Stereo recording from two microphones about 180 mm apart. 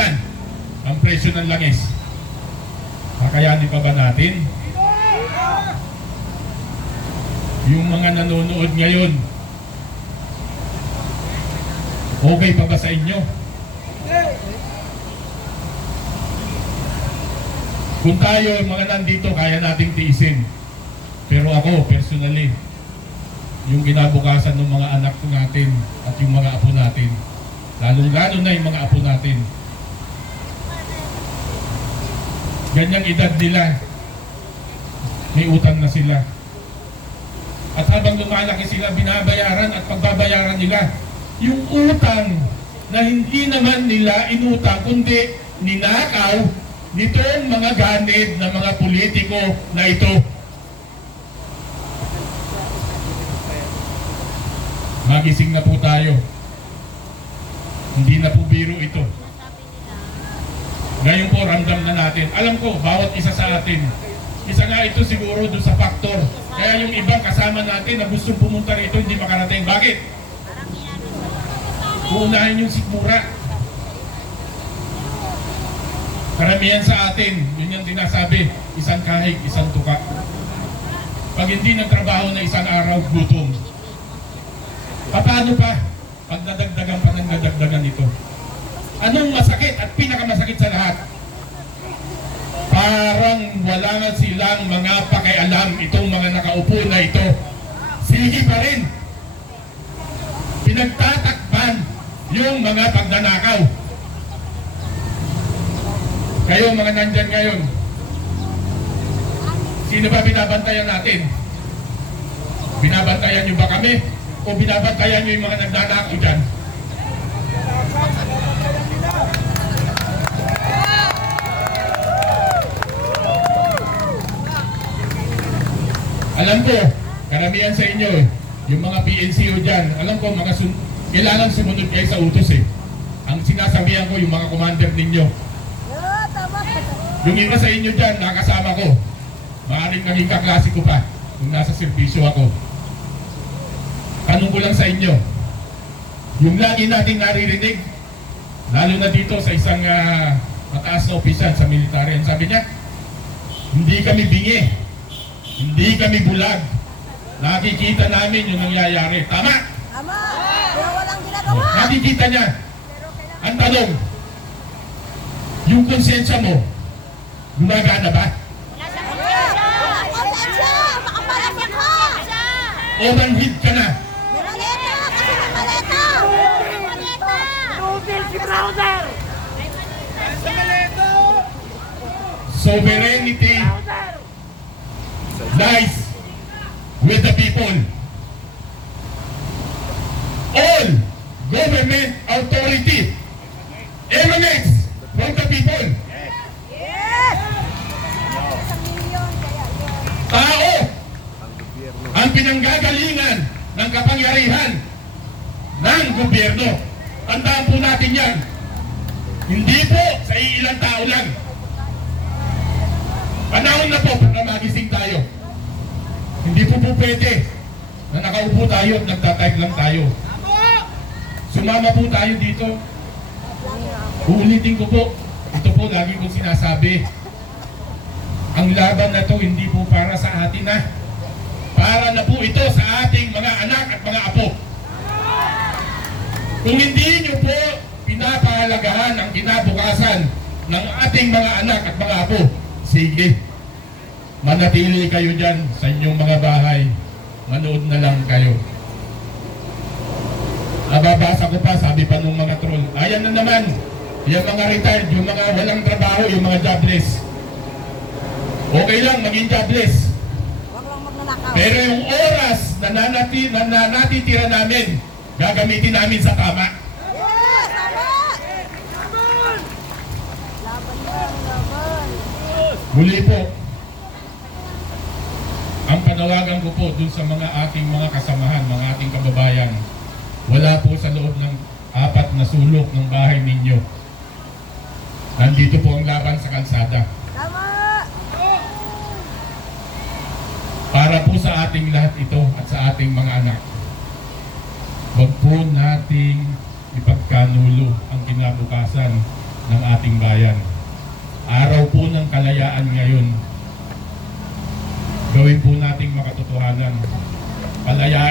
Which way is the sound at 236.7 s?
35° right (ahead or behind).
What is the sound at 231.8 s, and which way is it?
A man's voice, 35° right (ahead or behind).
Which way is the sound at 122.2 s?
10° left (ahead or behind).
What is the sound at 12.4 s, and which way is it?
Speech, 35° right (ahead or behind).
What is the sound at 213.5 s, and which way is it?
Music, 35° right (ahead or behind).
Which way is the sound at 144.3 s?
35° right (ahead or behind).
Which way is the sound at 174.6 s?
20° left (ahead or behind).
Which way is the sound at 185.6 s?
35° right (ahead or behind).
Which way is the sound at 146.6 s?
35° right (ahead or behind).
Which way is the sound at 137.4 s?
35° right (ahead or behind).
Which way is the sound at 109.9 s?
40° right (ahead or behind).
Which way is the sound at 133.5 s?
35° right (ahead or behind).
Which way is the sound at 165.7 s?
35° right (ahead or behind).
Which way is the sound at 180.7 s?
60° right (ahead or behind).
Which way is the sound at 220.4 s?
60° right (ahead or behind).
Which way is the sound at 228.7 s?
35° right (ahead or behind).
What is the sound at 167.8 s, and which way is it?
Speech, 35° right (ahead or behind).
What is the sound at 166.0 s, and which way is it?
A man's voice, 35° right (ahead or behind).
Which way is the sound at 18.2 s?
35° right (ahead or behind).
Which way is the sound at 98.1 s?
35° right (ahead or behind).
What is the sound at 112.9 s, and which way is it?
A man's voice, 35° right (ahead or behind).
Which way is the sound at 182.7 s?
35° right (ahead or behind).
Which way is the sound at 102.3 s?
35° right (ahead or behind).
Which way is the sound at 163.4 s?
35° right (ahead or behind).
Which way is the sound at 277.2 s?
35° right (ahead or behind).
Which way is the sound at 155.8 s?
35° right (ahead or behind).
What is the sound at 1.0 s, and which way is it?
Speech, 35° right (ahead or behind).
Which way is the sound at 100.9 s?
35° right (ahead or behind).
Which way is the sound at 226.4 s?
35° right (ahead or behind).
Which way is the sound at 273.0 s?
35° right (ahead or behind).